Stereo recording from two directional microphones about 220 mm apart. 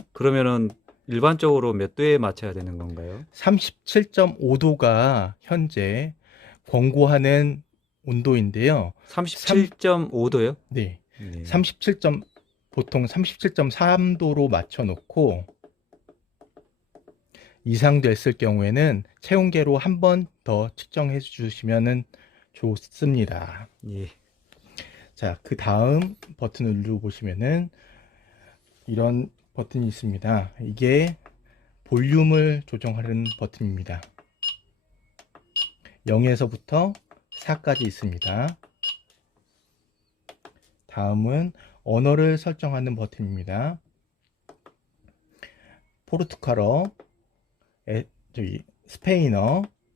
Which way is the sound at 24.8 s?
50° left (ahead or behind).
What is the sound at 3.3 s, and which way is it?
Speech, 45° left (ahead or behind).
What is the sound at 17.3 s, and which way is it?
Speech, 45° left (ahead or behind).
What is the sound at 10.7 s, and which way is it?
Speech, 50° left (ahead or behind).